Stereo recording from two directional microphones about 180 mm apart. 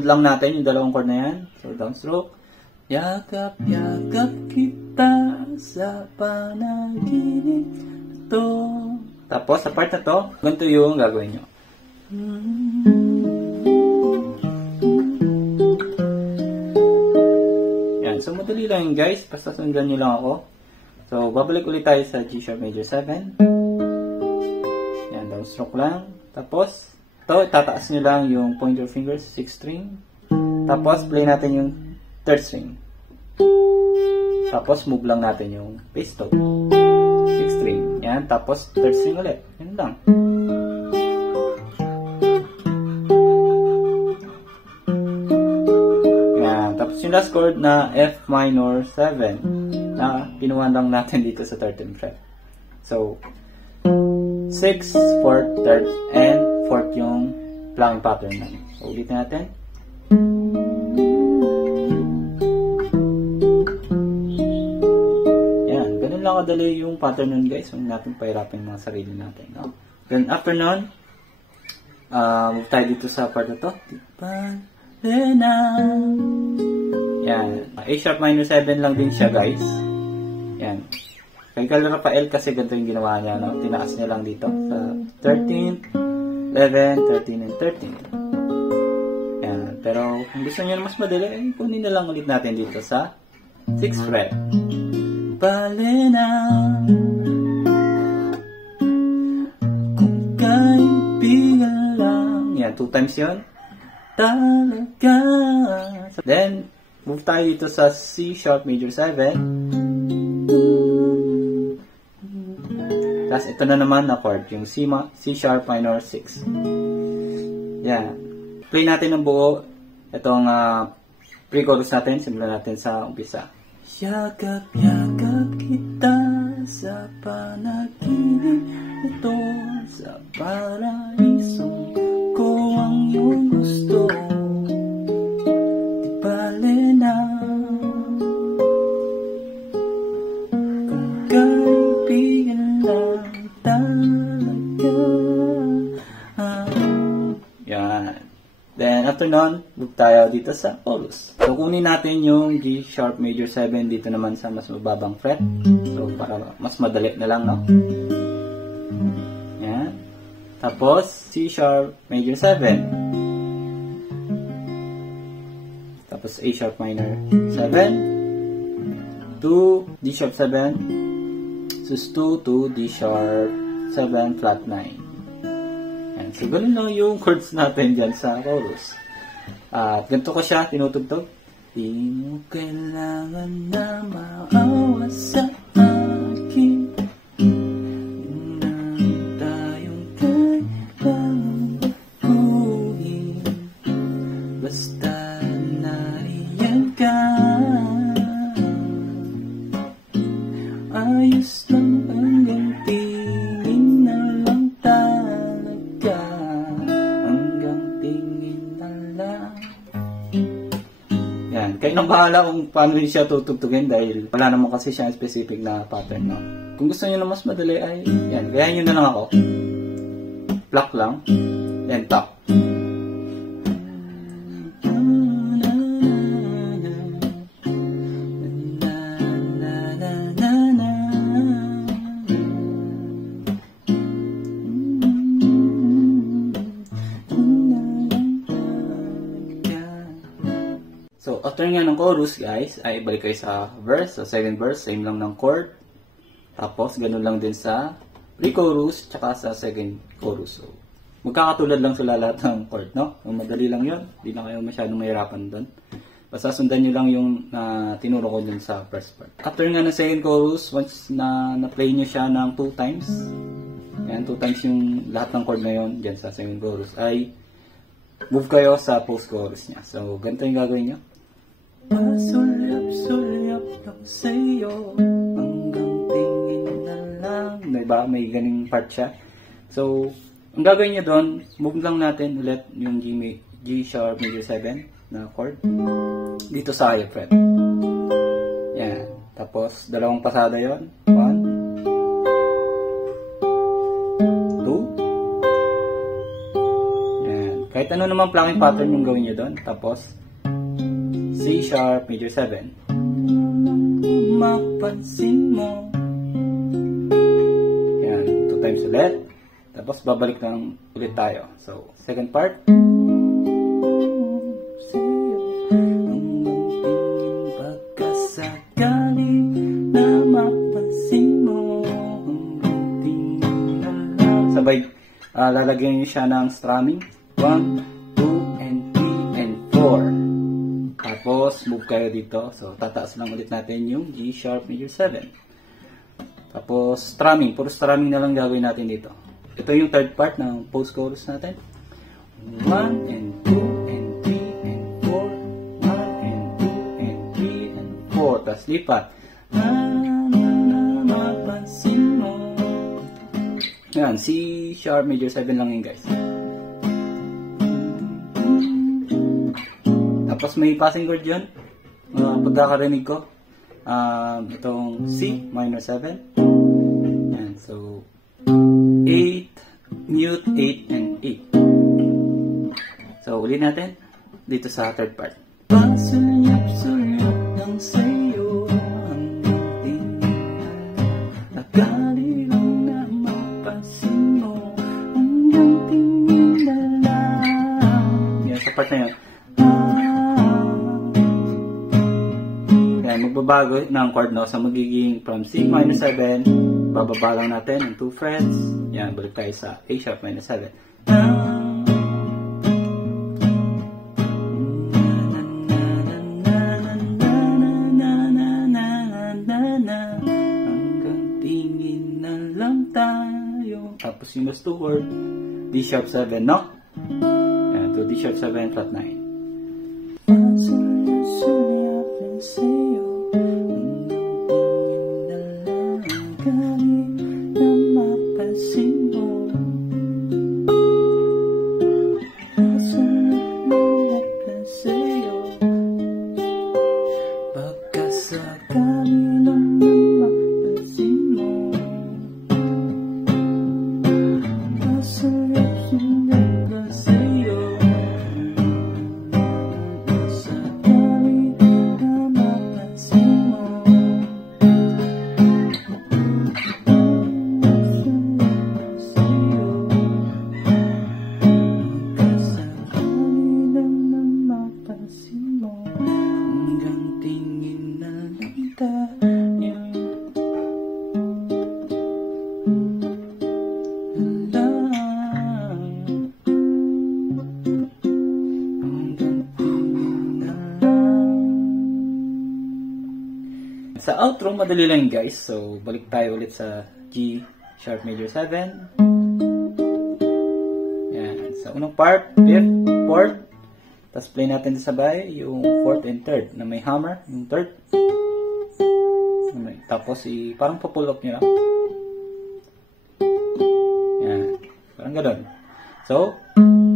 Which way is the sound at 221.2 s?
35° left (ahead or behind).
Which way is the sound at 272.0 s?
10° left (ahead or behind).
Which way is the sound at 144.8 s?
10° left (ahead or behind).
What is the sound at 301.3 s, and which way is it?
Music, 15° left (ahead or behind).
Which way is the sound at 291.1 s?
15° left (ahead or behind).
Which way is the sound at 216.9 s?
15° left (ahead or behind).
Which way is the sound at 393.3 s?
10° left (ahead or behind).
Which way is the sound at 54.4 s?
15° left (ahead or behind).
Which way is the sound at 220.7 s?
15° left (ahead or behind).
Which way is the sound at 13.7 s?
Centre (ahead or behind).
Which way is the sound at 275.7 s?
10° left (ahead or behind).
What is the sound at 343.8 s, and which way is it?
Music, 15° left (ahead or behind).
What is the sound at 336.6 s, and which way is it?
Speech, 15° left (ahead or behind).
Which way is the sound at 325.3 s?
10° left (ahead or behind).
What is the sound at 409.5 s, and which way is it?
Humming, 10° left (ahead or behind).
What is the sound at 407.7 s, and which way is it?
Music, 15° left (ahead or behind).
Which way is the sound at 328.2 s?
15° left (ahead or behind).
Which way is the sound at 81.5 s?
10° left (ahead or behind).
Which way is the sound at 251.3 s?
10° left (ahead or behind).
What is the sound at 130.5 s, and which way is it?
Speech, 10° left (ahead or behind).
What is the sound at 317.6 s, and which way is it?
Music, 10° left (ahead or behind).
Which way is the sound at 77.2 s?
10° left (ahead or behind).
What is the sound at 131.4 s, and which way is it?
Music, 10° left (ahead or behind).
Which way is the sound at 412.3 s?
10° left (ahead or behind).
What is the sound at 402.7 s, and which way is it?
Music, 35° left (ahead or behind).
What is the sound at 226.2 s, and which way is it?
Music, 20° left (ahead or behind).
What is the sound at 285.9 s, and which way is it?
Speech, 10° left (ahead or behind).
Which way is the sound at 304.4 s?
10° left (ahead or behind).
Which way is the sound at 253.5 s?
10° left (ahead or behind).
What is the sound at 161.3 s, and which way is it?
Music, 10° left (ahead or behind).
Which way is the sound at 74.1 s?
10° left (ahead or behind).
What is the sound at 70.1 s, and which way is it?
Speech, 10° left (ahead or behind).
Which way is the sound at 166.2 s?
15° left (ahead or behind).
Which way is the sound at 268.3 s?
15° left (ahead or behind).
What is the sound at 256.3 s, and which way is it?
Speech, 15° left (ahead or behind).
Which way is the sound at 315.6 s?
10° left (ahead or behind).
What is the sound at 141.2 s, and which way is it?
Music, 10° left (ahead or behind).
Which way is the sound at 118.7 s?
10° left (ahead or behind).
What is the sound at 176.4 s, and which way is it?
Music, 10° left (ahead or behind).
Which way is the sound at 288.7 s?
15° left (ahead or behind).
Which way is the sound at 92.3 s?
15° left (ahead or behind).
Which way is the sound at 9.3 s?
15° left (ahead or behind).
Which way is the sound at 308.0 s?
15° left (ahead or behind).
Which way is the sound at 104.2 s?
10° left (ahead or behind).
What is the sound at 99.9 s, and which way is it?
Music, 15° left (ahead or behind).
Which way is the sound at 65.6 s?
10° left (ahead or behind).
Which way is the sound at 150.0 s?
15° left (ahead or behind).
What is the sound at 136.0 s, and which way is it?
Music, 10° left (ahead or behind).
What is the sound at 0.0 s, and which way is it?
Guitar, 15° left (ahead or behind).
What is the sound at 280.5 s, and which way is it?
A man's voice, 10° left (ahead or behind).